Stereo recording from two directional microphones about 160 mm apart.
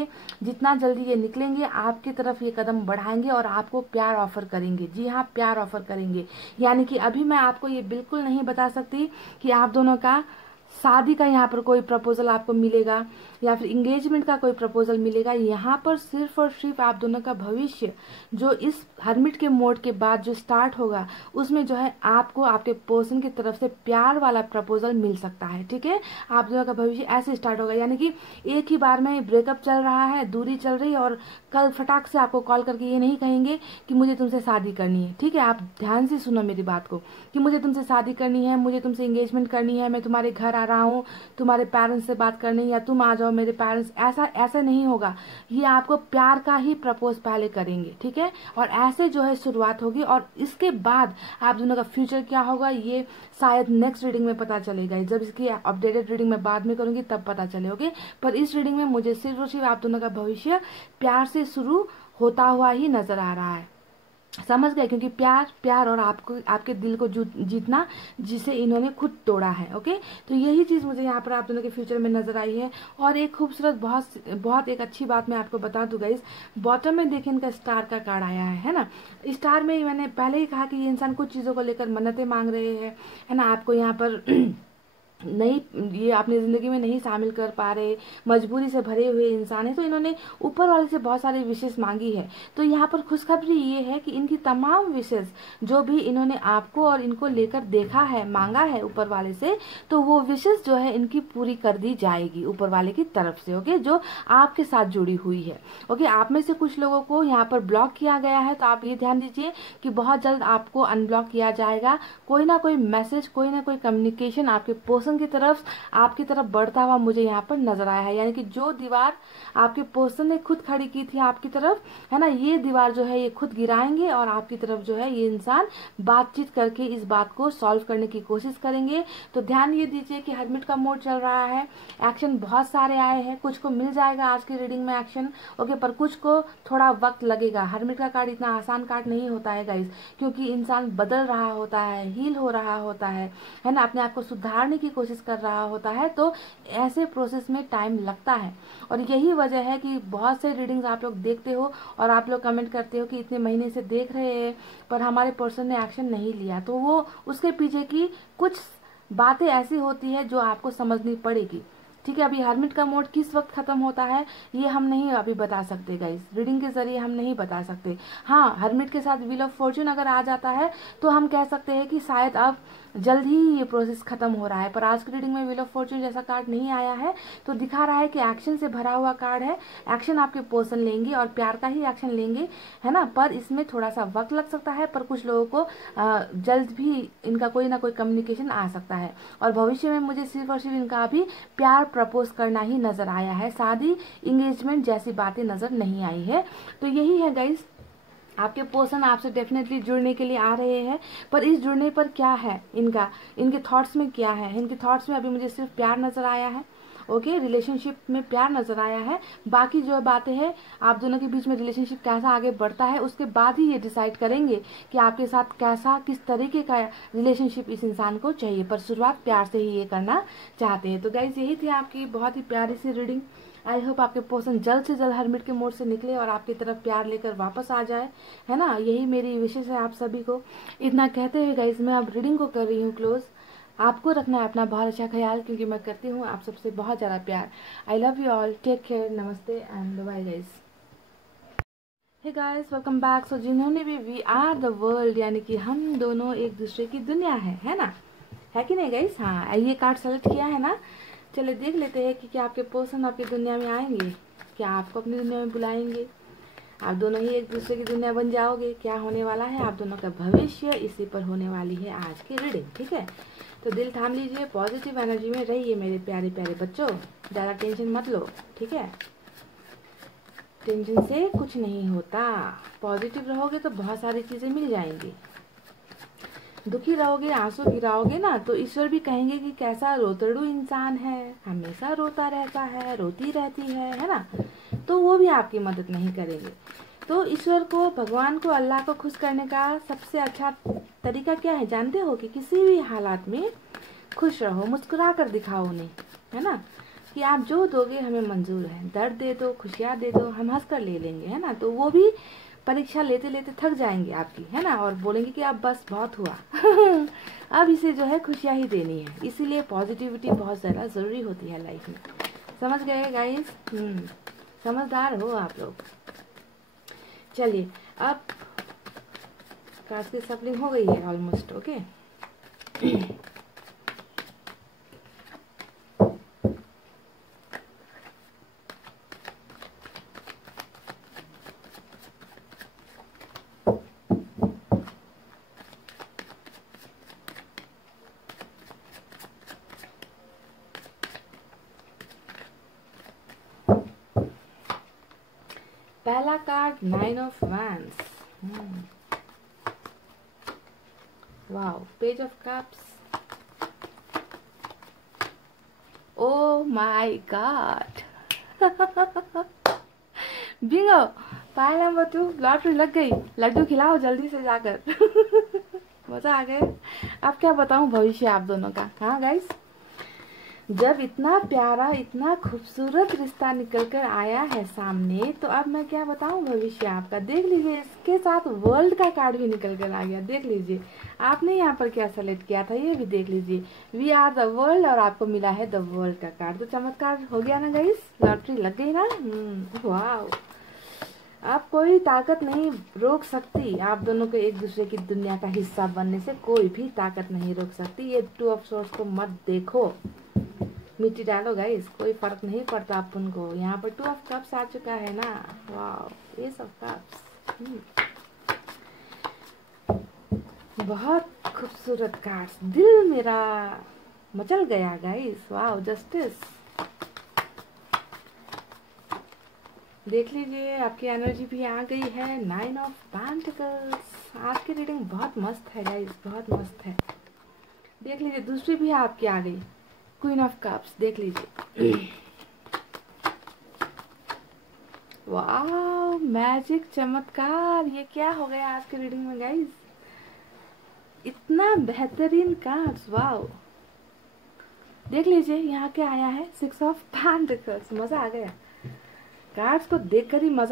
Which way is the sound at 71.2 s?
30° right (ahead or behind).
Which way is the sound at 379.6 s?
35° right (ahead or behind).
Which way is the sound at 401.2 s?
35° right (ahead or behind).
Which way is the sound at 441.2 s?
40° right (ahead or behind).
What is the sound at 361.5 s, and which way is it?
Speech, 30° right (ahead or behind).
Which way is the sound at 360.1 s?
40° right (ahead or behind).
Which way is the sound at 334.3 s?
15° left (ahead or behind).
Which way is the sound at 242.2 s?
35° right (ahead or behind).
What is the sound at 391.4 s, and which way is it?
Speech, 35° right (ahead or behind).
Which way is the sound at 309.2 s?
35° right (ahead or behind).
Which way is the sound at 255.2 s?
30° right (ahead or behind).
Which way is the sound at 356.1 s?
35° right (ahead or behind).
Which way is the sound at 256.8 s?
35° right (ahead or behind).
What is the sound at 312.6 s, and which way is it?
A woman's voice, 35° right (ahead or behind).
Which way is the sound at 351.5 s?
30° right (ahead or behind).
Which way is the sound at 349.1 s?
20° left (ahead or behind).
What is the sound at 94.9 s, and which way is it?
A woman's voice, 35° right (ahead or behind).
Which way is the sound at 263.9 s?
35° right (ahead or behind).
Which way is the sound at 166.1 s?
30° right (ahead or behind).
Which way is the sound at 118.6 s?
35° right (ahead or behind).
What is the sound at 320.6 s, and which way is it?
A woman's voice, 35° right (ahead or behind).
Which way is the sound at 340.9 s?
10° left (ahead or behind).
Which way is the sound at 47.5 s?
35° right (ahead or behind).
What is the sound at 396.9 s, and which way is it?
Speech, 35° right (ahead or behind).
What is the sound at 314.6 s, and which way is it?
A woman's voice, 35° right (ahead or behind).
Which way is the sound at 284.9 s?
30° right (ahead or behind).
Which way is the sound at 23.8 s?
35° right (ahead or behind).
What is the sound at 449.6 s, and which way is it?
Speech, 40° right (ahead or behind).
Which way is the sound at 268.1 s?
35° right (ahead or behind).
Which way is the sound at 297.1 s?
35° right (ahead or behind).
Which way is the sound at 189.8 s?
25° right (ahead or behind).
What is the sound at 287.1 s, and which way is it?
Speech, 35° right (ahead or behind).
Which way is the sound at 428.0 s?
35° right (ahead or behind).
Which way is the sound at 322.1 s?
20° left (ahead or behind).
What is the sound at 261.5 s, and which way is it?
A woman's voice, 40° right (ahead or behind).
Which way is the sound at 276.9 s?
30° right (ahead or behind).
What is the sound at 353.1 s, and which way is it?
Shuffling cards, 20° left (ahead or behind).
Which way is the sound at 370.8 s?
35° right (ahead or behind).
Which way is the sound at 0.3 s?
25° right (ahead or behind).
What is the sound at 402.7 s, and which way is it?
Speech, 35° right (ahead or behind).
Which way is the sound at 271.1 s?
35° right (ahead or behind).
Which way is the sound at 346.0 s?
35° right (ahead or behind).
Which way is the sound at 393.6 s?
35° right (ahead or behind).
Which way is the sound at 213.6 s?
35° right (ahead or behind).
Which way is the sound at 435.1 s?
40° right (ahead or behind).